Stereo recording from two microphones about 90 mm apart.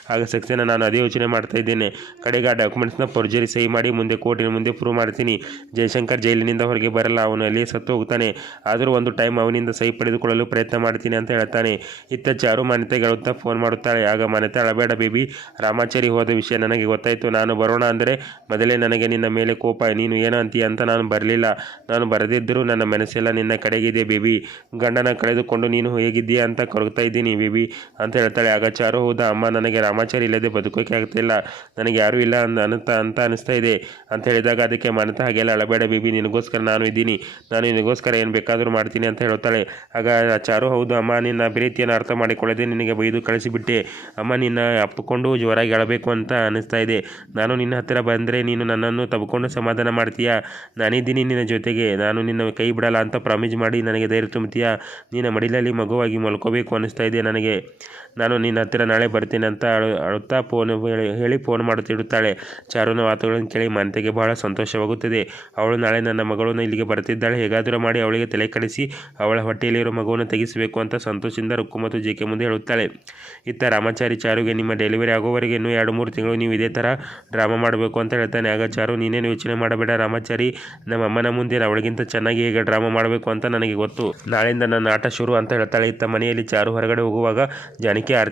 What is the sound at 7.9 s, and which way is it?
Speech, 50° right (ahead or behind).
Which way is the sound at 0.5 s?
40° right (ahead or behind).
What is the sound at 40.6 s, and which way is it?
Speech, 30° right (ahead or behind).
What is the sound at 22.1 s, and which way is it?
Speech, 45° right (ahead or behind).